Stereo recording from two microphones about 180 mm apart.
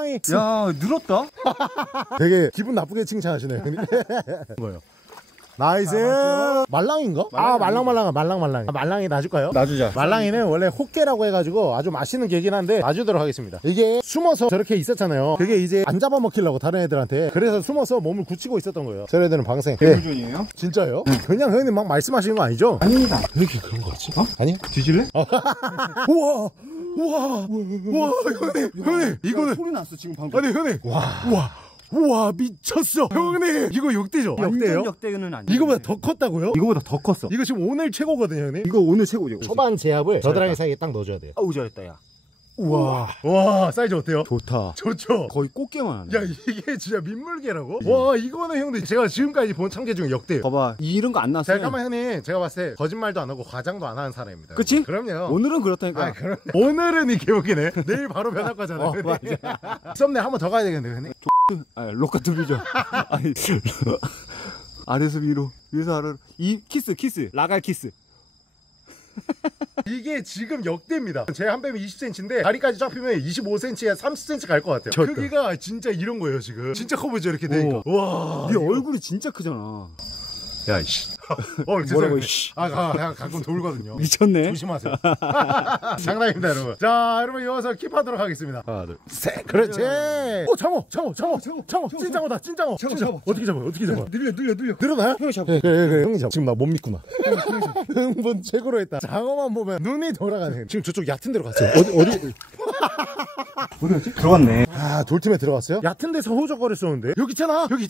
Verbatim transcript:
야, 늘었다? 되게 기분 나쁘게 칭찬하시네요. 뭐요? 나이스. 아, 말랑인가? 말랑이. 아, 말랑말랑아, 말랑말랑. 아, 말랑이 놔줄까요? 놔주자. 말랑이는 원래 호깨라고 해가지고 아주 맛있는 개긴 한데 놔주도록 하겠습니다. 이게 숨어서 저렇게 있었잖아요. 그게 이제 안 잡아먹히려고 다른 애들한테. 그래서 숨어서 몸을 굳히고 있었던 거예요. 저런 애들은 방생. 개물존이에요? 네. 진짜요? 응. 그냥 형님 막 말씀하시는 거 아니죠? 아닙니다. 왜 이렇게 그런 거 같지? 어? 아니요? 뒤질래? 어. 우와! 우와! 우와! 형님! 형님! 이거는 소리 났어 지금 방금. 아니 형님! 와! 우와! 우와 미쳤어. 형님 이거 역대죠? 역대요? 역대는 아니에요. 이거보다 더 컸다고요? 이거보다 더 컸어. 이거 지금 오늘 최고거든요 형님. 이거 오늘 최고죠. 초반 제압을 저드랑이 사이에 딱 넣어줘야 돼요. 아우 잘했다 야. 우와. 와 사이즈 어때요? 좋다. 좋죠? 거의 꽃게만 하네. 야 이게 진짜 민물개라고? 음. 와 이거는 형들 제가 지금까지 본 참개 중에 역대예요. 봐봐 이런 거 안 났어요. 잠깐만 형님 제가 봤을 때 거짓말도 안 하고 과장도 안 하는 사람입니다. 그치? 그럼요. 오늘은 그렇다니까. 아, 그럼... 오늘은 이 개웃기네. 내일 바로 변할 거잖아요. 어, 맞아. 썸네 한 번 더 가야 되겠네 형님. 아, 로카투비죠. 아니, 아래서 위로, 위에서 아래로. 이 키스, 키스, 라갈 키스. 이게 지금 역대입니다. 제 한 뺨이 이십 센티미터인데 다리까지 잡히면 이십오 센티미터에 삼십 센티미터 갈 것 같아요. 절대. 크기가 진짜 이런 거예요 지금. 진짜 커 보이죠 이렇게 되니까. 와. 네 얼굴이 진짜 크잖아. 야 이씨. 어 죄송해요. 아, 아 그냥 가끔 돌거든요. 미쳤네. 조심하세요. 장난입니다 여러분. 자 여러분 이어서 킵하도록 하겠습니다. 하나 둘 셋. 그렇지. 오 장어 장어 장어 장어 장어 찐장어다 찐장어. 장어 잡아. 어떻게 잡아 어떻게 잡아. 늘려 늘려 늘려. 늘어나요? 형이 잡아. 그래 그래 그래 형이 잡아. 지금 나 못 믿구나. 흥분 최고로 했다. 장어만 보면 눈이 돌아가네. 지금 저쪽 얕은 데로 갔어요. 어디 어디. 어디 갔지? 들어갔네. 아 돌팀에 들어갔어요? 얕은 데서 호적거렸었는데 여기 있잖아 여기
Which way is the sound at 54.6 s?
25° left (ahead or behind).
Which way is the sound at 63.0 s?
35° left (ahead or behind).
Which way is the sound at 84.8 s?
35° left (ahead or behind).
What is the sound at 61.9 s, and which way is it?
Speech, 30° left (ahead or behind).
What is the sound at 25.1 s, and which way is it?
Speech, 35° right (ahead or behind).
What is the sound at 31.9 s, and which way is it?
Speech, 5° right (ahead or behind).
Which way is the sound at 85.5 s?
5° left (ahead or behind).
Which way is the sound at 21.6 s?
15° right (ahead or behind).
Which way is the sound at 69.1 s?
35° left (ahead or behind).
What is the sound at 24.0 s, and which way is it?
Speech, 35° right (ahead or behind).